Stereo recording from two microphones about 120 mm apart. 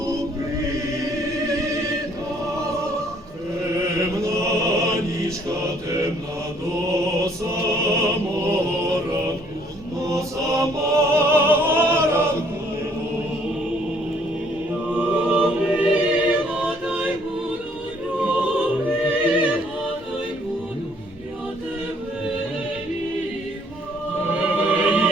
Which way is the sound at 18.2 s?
10° right (ahead or behind).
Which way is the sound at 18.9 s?
15° right (ahead or behind).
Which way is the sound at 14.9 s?
10° right (ahead or behind).